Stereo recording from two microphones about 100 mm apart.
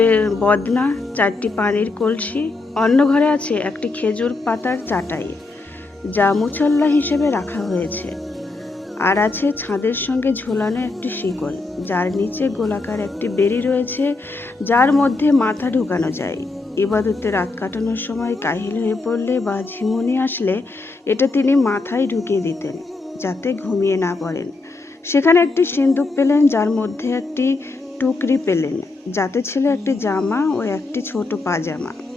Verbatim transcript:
বদনা, চারটি পানির কলসি, অন্য ঘরে আছে একটি খেজুর পাতার চাটাই যা মুছল্লা হিসেবে রাখা হয়েছে, আর আছে ছাদের সঙ্গে ঝোলানো একটি শিকল যার নিচে গোলাকার একটি বেড়ি রয়েছে যার মধ্যে মাথা ঢুকানো যায়। ইবাদতে রাত কাটানোর সময় কাহিল হয়ে পড়লে বা ঝিমুনি আসলে এটা তিনি মাথায় ঢুকিয়ে দিতেন যাতে ঘুমিয়ে না পড়েন। সেখানে একটি সিন্দুক পেলেন যার মধ্যে একটি টুকরি পেলেন যাতে ছিল একটি জামা ও একটি ছোট পাজামা।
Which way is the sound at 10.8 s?
20° left (ahead or behind).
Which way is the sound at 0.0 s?
15° left (ahead or behind).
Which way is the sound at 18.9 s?
5° left (ahead or behind).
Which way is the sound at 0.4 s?
15° left (ahead or behind).